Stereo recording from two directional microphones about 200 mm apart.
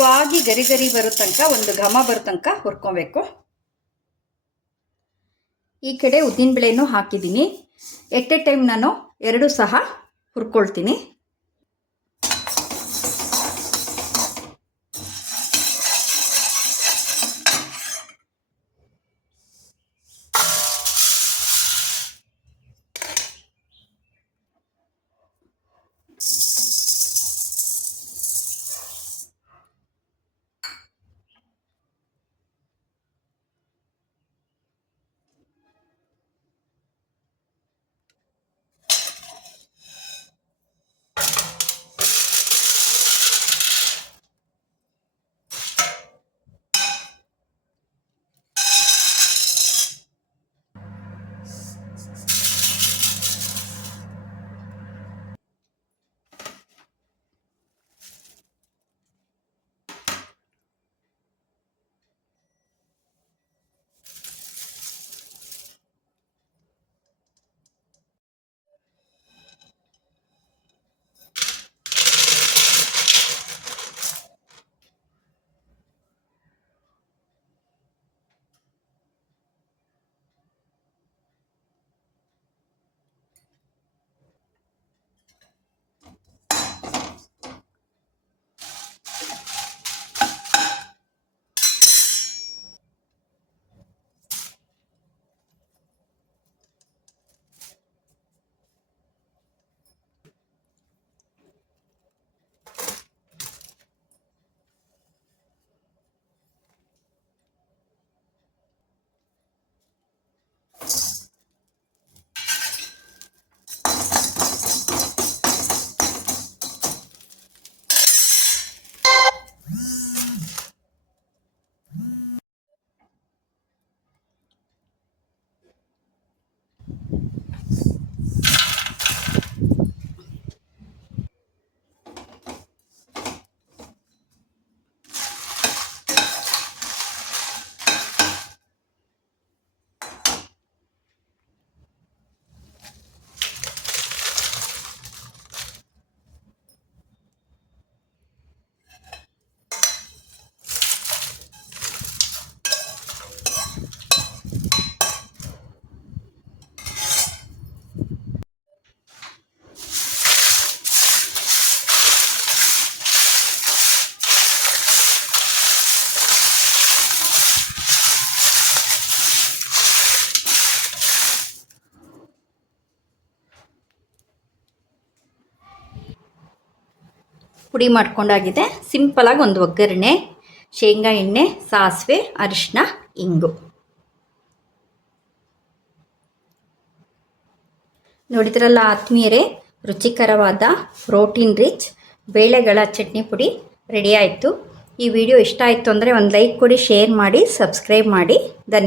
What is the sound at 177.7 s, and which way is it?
A woman's voice, centre (ahead or behind).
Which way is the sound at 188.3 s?
15° right (ahead or behind).